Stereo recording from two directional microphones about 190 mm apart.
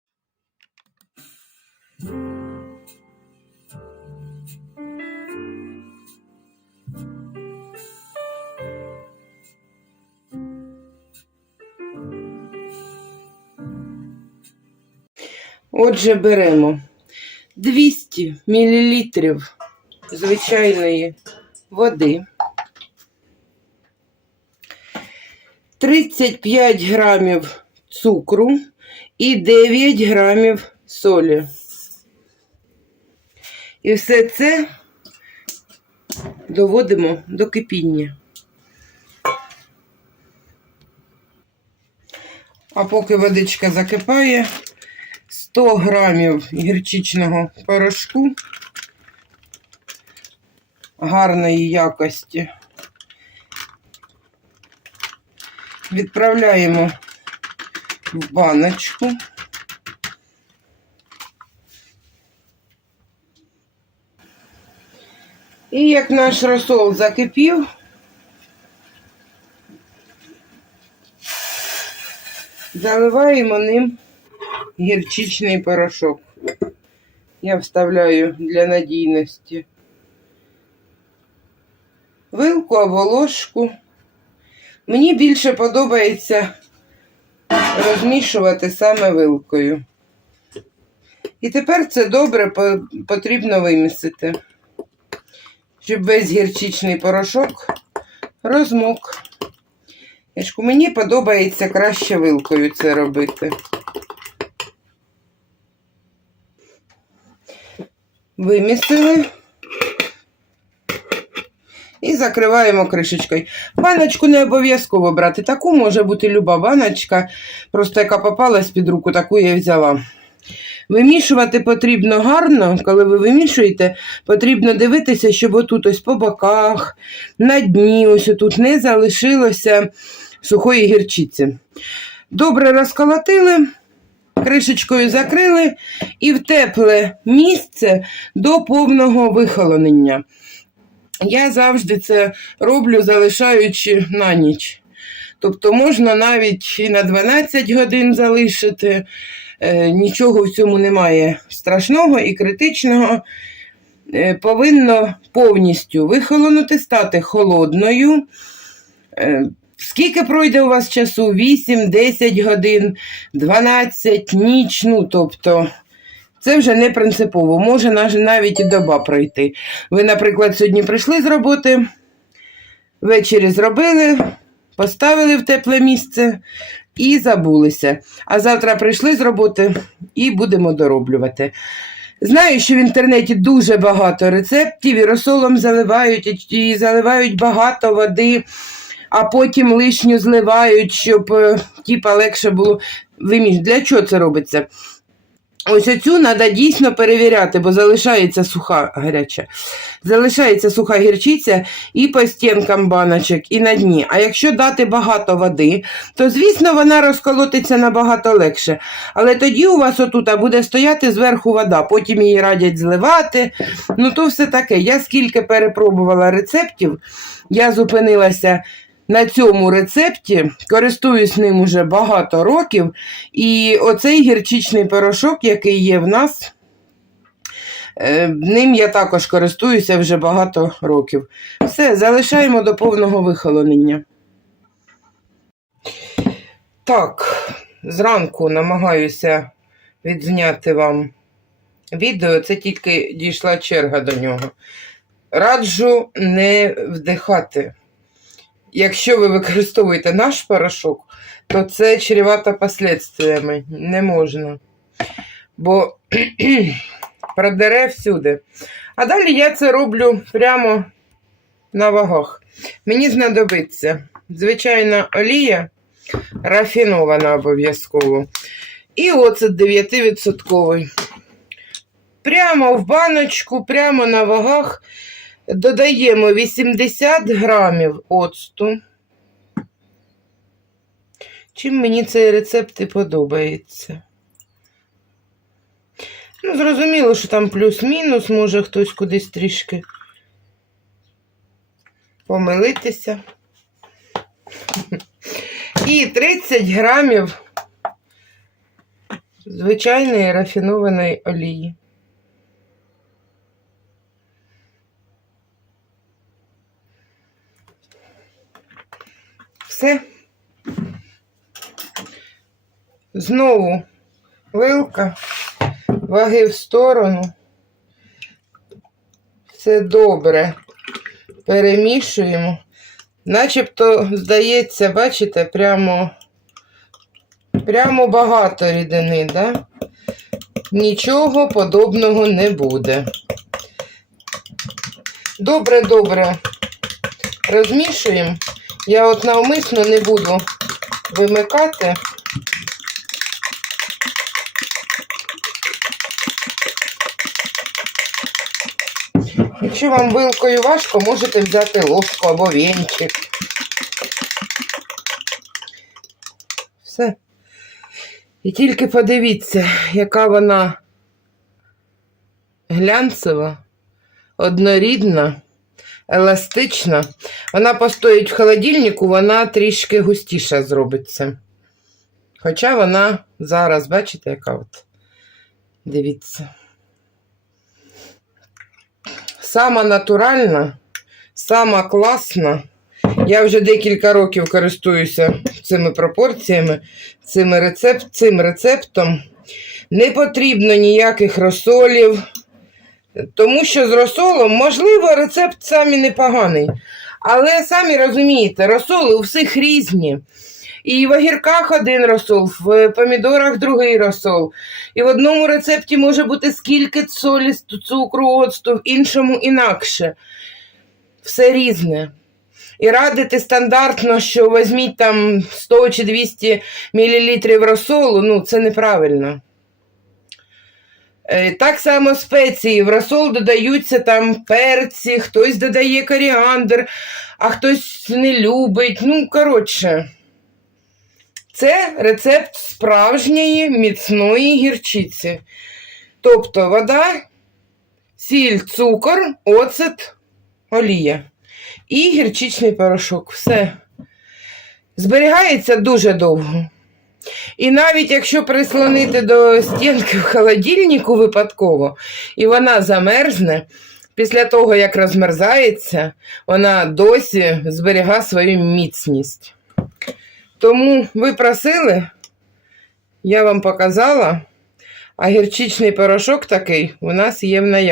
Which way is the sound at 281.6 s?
35° right (ahead or behind).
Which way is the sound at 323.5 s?
35° right (ahead or behind).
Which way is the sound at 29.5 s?
30° right (ahead or behind).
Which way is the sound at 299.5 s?
35° right (ahead or behind).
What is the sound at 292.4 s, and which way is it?
Speech, 40° right (ahead or behind).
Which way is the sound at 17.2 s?
25° right (ahead or behind).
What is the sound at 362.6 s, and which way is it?
Speech, 30° right (ahead or behind).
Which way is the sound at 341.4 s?
35° right (ahead or behind).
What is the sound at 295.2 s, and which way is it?
Speech, 50° right (ahead or behind).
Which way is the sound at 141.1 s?
50° right (ahead or behind).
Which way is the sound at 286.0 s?
35° right (ahead or behind).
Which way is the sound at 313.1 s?
35° right (ahead or behind).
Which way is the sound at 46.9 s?
50° right (ahead or behind).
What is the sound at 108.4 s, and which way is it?
Speech, 25° right (ahead or behind).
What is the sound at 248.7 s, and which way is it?
Speech, 35° right (ahead or behind).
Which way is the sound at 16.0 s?
30° right (ahead or behind).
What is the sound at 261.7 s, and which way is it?
Speech, 40° right (ahead or behind).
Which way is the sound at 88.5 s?
30° right (ahead or behind).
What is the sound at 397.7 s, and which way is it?
Speech, 30° right (ahead or behind).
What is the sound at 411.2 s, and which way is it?
Speech, 40° right (ahead or behind).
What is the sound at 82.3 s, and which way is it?
Speech, 25° right (ahead or behind).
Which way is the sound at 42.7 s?
50° right (ahead or behind).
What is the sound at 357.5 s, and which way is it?
Speech, 30° right (ahead or behind).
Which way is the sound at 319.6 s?
30° right (ahead or behind).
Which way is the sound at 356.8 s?
30° right (ahead or behind).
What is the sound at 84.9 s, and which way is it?
Speech, 25° right (ahead or behind).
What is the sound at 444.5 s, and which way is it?
Speech, 35° right (ahead or behind).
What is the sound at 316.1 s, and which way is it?
Speech, 30° right (ahead or behind).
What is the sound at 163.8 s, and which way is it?
Speech, 40° right (ahead or behind).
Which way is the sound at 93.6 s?
20° right (ahead or behind).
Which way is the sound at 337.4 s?
25° right (ahead or behind).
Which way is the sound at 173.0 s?
20° right (ahead or behind).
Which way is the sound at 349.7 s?
25° right (ahead or behind).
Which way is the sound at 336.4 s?
5° right (ahead or behind).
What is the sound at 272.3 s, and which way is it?
Speech, 40° right (ahead or behind).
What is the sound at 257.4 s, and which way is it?
Speech, 35° right (ahead or behind).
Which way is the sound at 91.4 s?
25° right (ahead or behind).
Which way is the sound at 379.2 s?
25° right (ahead or behind).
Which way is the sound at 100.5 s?
20° right (ahead or behind).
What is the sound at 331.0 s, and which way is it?
Speech, 30° right (ahead or behind).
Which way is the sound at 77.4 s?
25° right (ahead or behind).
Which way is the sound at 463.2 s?
35° right (ahead or behind).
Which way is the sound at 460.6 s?
30° right (ahead or behind).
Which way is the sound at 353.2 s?
5° left (ahead or behind).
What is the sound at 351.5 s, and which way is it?
Speech, 30° right (ahead or behind).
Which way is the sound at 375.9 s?
25° right (ahead or behind).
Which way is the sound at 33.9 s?
45° right (ahead or behind).